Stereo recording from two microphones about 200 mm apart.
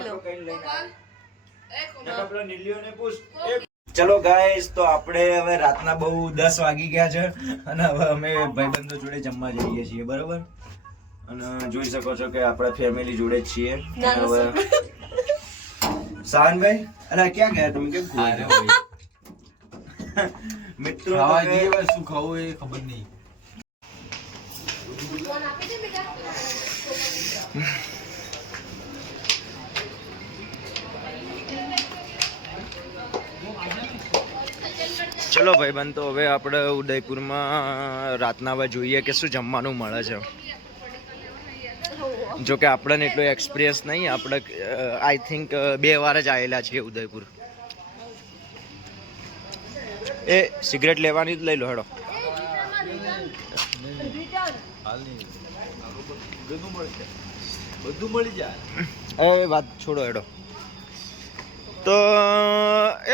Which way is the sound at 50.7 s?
5° left (ahead or behind).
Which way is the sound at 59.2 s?
25° left (ahead or behind).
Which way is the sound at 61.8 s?
10° left (ahead or behind).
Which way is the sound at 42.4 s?
20° left (ahead or behind).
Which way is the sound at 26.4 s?
20° left (ahead or behind).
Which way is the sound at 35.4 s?
10° left (ahead or behind).